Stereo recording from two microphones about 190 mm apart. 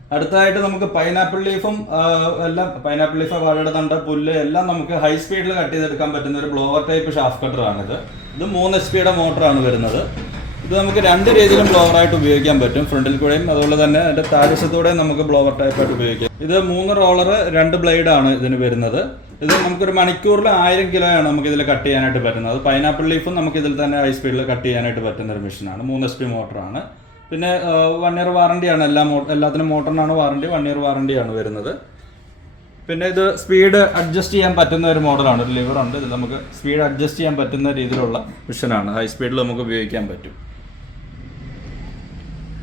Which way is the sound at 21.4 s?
40° left (ahead or behind).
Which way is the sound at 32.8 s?
5° left (ahead or behind).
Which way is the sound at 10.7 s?
40° left (ahead or behind).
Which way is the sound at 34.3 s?
35° left (ahead or behind).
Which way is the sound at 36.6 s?
35° left (ahead or behind).